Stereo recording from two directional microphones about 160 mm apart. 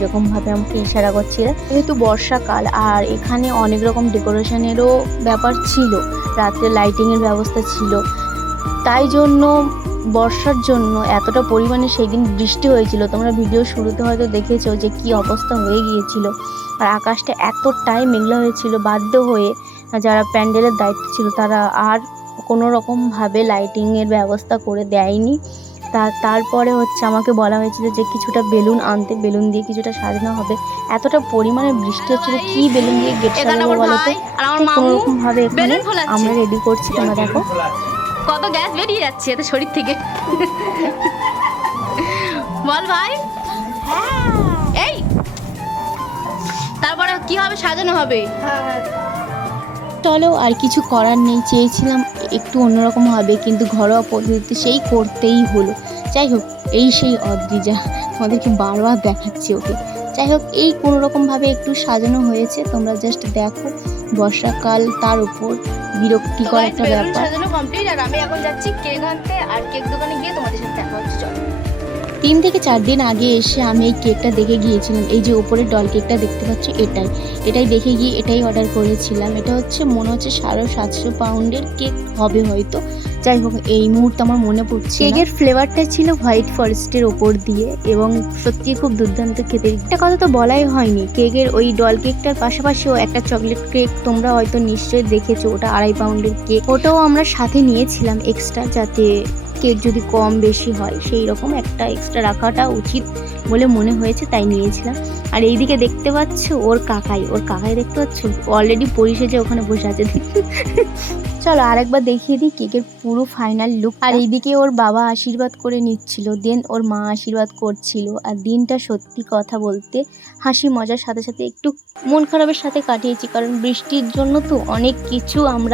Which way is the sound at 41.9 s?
Centre (ahead or behind).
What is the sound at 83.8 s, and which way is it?
Speech, 25° right (ahead or behind).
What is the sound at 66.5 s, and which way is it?
Speech, 25° right (ahead or behind).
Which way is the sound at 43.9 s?
5° right (ahead or behind).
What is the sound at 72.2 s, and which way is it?
Speech, 30° right (ahead or behind).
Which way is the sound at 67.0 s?
Centre (ahead or behind).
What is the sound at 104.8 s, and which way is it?
Speech, 15° right (ahead or behind).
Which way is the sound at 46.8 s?
Centre (ahead or behind).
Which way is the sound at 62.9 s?
25° right (ahead or behind).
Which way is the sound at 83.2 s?
15° right (ahead or behind).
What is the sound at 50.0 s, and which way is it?
A woman's voice, 35° right (ahead or behind).